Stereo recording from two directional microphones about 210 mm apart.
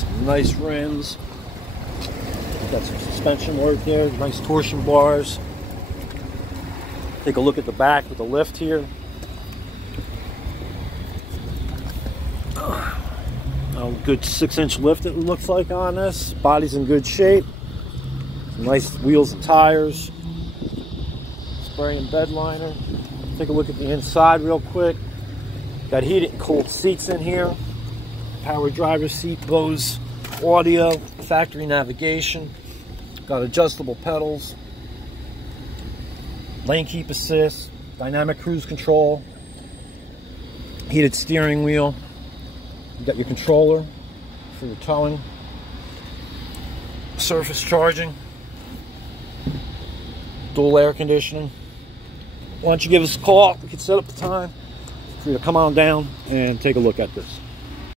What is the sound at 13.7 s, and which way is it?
Speech, 5° right (ahead or behind).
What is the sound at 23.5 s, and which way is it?
Speech, 10° right (ahead or behind).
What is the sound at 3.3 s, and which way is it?
Speech, 35° left (ahead or behind).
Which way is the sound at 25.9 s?
Centre (ahead or behind).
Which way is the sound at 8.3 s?
5° right (ahead or behind).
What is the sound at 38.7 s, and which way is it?
Speech, 55° right (ahead or behind).